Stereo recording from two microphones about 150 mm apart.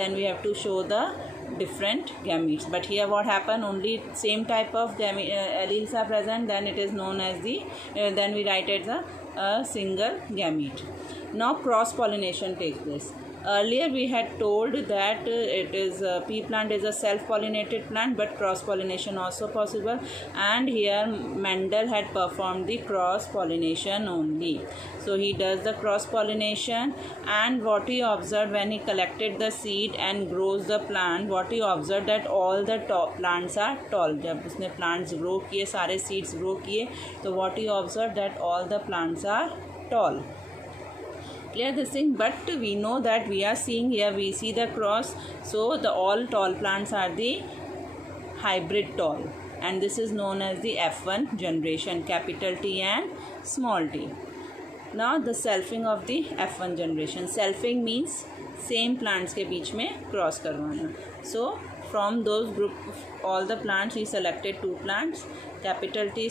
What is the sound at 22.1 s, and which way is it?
Speech, 5° left (ahead or behind).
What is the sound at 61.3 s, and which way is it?
Speech, centre (ahead or behind).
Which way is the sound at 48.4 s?
5° left (ahead or behind).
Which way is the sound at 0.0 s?
5° left (ahead or behind).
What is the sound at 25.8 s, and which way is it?
Speech, 5° left (ahead or behind).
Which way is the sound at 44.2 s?
5° left (ahead or behind).